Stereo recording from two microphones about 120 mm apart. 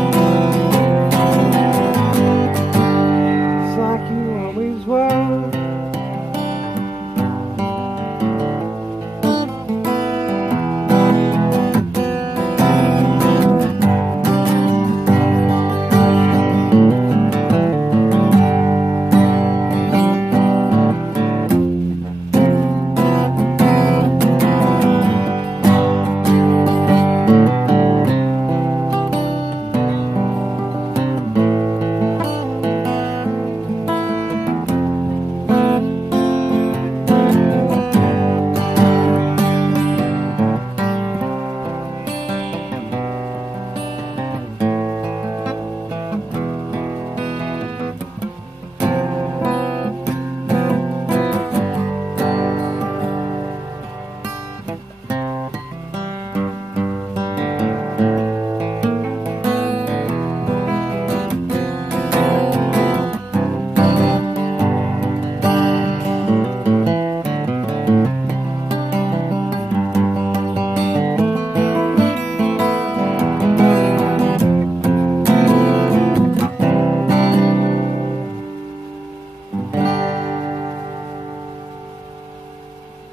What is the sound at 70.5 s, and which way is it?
Music, 20° right (ahead or behind).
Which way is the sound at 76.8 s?
10° right (ahead or behind).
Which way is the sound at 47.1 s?
50° right (ahead or behind).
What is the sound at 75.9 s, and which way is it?
Music, 5° left (ahead or behind).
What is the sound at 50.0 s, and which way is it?
Music, 20° right (ahead or behind).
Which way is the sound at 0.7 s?
35° right (ahead or behind).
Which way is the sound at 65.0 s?
35° right (ahead or behind).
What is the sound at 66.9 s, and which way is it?
Music, 35° right (ahead or behind).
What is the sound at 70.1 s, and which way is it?
Music, 10° right (ahead or behind).